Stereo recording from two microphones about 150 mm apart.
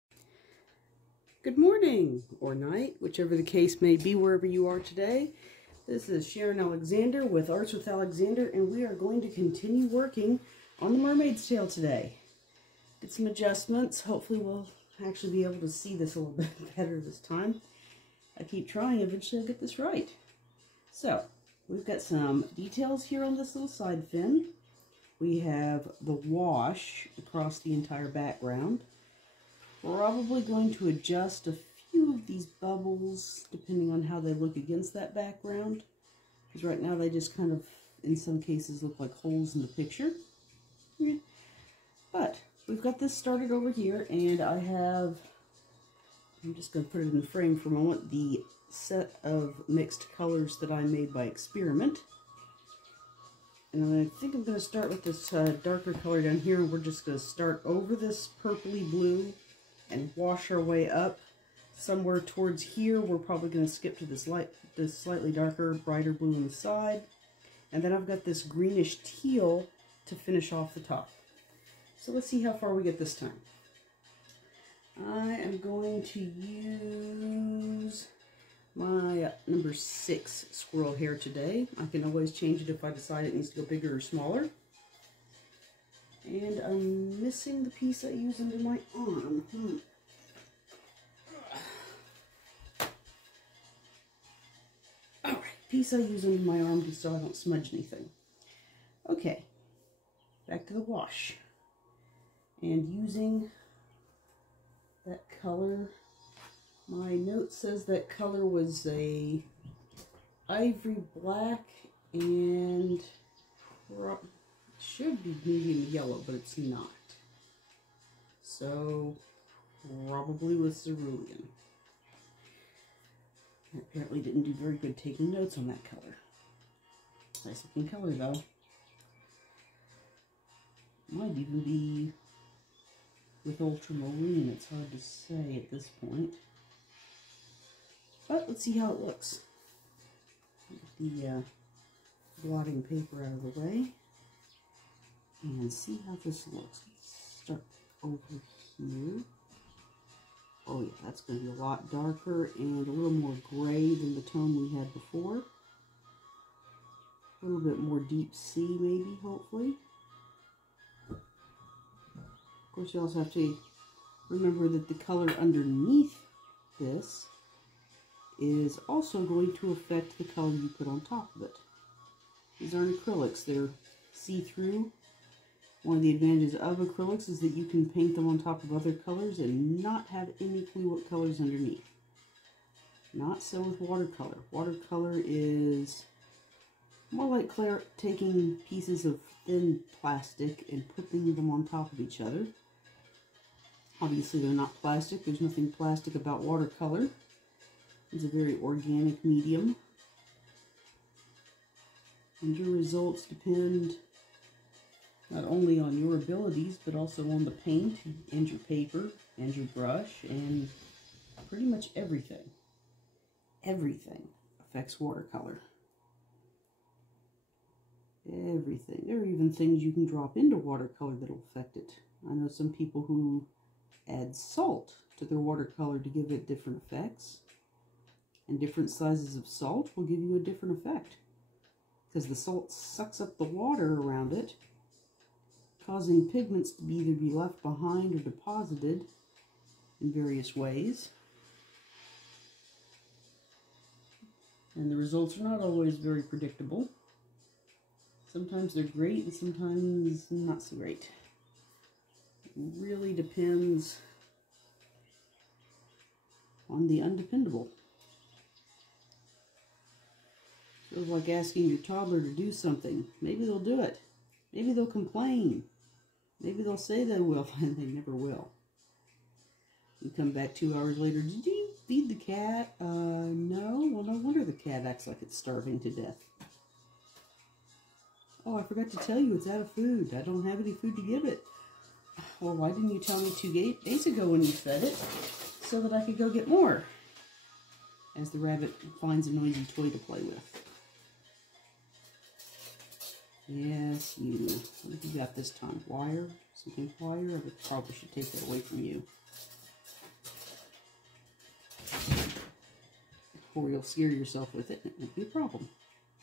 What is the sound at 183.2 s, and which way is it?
Speech, 40° left (ahead or behind).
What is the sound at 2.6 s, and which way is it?
Speech, 90° left.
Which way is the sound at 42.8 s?
45° left (ahead or behind).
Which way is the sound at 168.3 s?
45° left (ahead or behind).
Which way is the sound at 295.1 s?
55° left (ahead or behind).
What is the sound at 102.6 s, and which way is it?
Speech, 50° left (ahead or behind).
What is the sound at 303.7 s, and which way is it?
Speech, 55° left (ahead or behind).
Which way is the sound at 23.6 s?
45° left (ahead or behind).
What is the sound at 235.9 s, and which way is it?
Speech, 45° left (ahead or behind).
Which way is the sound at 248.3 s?
50° left (ahead or behind).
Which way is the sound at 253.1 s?
70° left (ahead or behind).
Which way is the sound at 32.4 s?
45° left (ahead or behind).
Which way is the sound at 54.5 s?
60° left (ahead or behind).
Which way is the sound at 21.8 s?
45° left (ahead or behind).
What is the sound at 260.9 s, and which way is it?
Speech, 50° left (ahead or behind).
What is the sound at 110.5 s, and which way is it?
Speech, 60° left (ahead or behind).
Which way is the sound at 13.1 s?
60° left (ahead or behind).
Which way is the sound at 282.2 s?
55° left (ahead or behind).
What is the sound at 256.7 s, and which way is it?
Speech, 50° left (ahead or behind).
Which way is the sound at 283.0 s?
55° left (ahead or behind).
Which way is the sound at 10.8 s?
55° left (ahead or behind).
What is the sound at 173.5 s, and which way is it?
Speech, 40° left (ahead or behind).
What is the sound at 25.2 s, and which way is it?
Speech, 50° left (ahead or behind).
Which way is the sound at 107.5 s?
55° left (ahead or behind).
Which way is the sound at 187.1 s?
40° left (ahead or behind).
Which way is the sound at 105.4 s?
50° left (ahead or behind).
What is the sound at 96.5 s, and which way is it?
Speech, 60° left (ahead or behind).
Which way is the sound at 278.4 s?
50° left (ahead or behind).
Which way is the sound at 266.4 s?
50° left (ahead or behind).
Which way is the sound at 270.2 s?
50° left (ahead or behind).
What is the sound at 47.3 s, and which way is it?
Speech, 60° left (ahead or behind).